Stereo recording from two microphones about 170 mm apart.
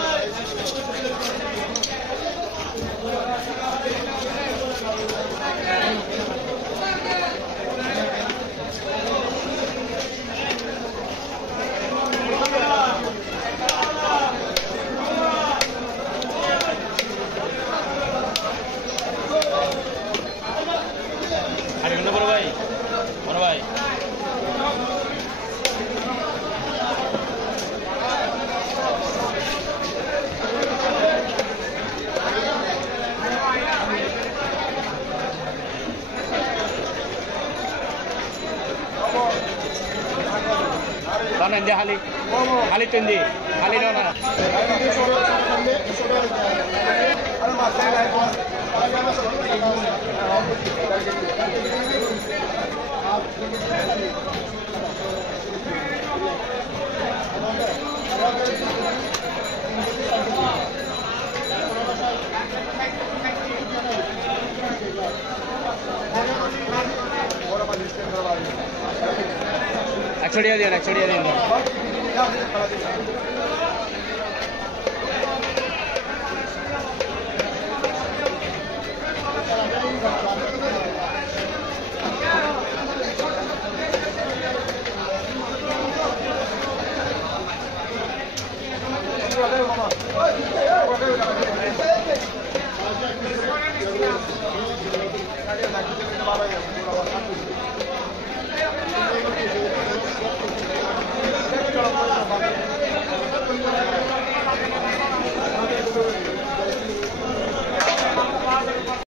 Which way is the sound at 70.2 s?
65° right (ahead or behind).